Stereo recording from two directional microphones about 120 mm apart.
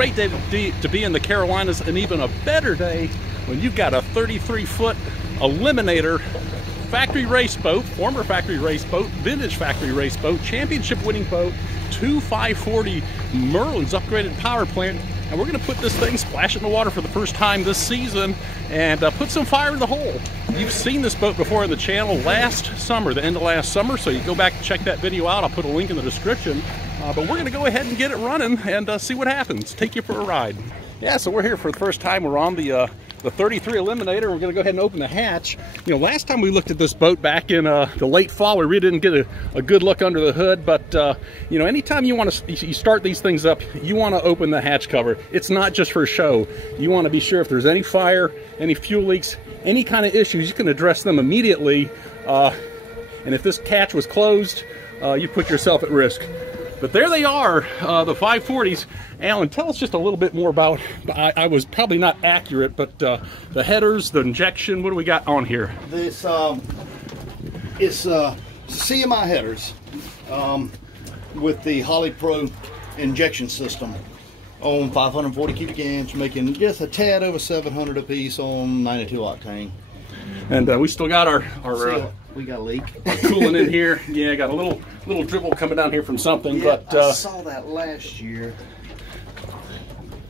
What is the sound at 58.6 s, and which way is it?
Speech, 10° right (ahead or behind).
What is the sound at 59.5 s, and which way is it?
Speech, 5° left (ahead or behind).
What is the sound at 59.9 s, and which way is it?
Speech, 20° right (ahead or behind).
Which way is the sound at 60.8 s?
90° right.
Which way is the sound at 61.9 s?
40° right (ahead or behind).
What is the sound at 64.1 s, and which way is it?
Speech, 20° right (ahead or behind).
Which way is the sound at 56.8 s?
20° right (ahead or behind).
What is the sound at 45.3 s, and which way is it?
Speech, 20° right (ahead or behind).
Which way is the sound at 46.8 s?
35° right (ahead or behind).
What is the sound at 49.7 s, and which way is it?
Speech, 35° right (ahead or behind).